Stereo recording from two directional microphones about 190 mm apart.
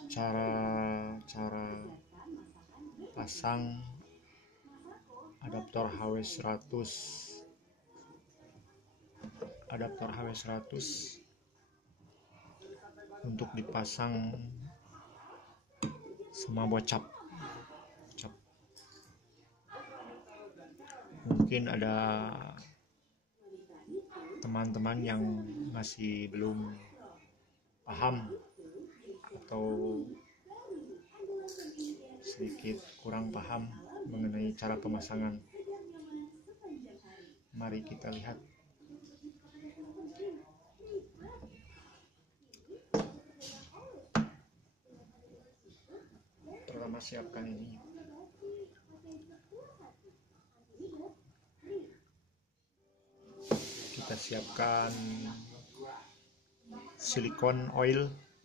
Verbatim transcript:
cara-cara pasang adaptor H W seratus adaptor H W seratus untuk dipasang sama bocap. bocap. Mungkin ada teman-teman yang masih belum paham atau sedikit kurang paham mengenai cara pemasangan. Mari kita lihat. Pertama, siapkan ini. Kita siapkan silikon oil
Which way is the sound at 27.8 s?
50° left (ahead or behind).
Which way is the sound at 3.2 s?
50° left (ahead or behind).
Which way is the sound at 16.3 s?
55° left (ahead or behind).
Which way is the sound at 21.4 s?
60° left (ahead or behind).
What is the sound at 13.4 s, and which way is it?
Speech, 55° left (ahead or behind).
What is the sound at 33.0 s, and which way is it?
Speech, 50° left (ahead or behind).